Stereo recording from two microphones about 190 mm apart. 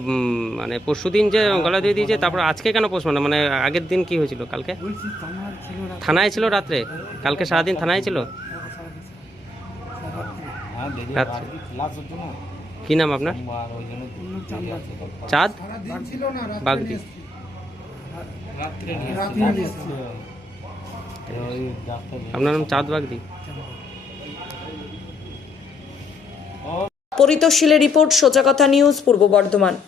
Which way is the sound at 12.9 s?
Centre (ahead or behind).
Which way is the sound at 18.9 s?
50° left (ahead or behind).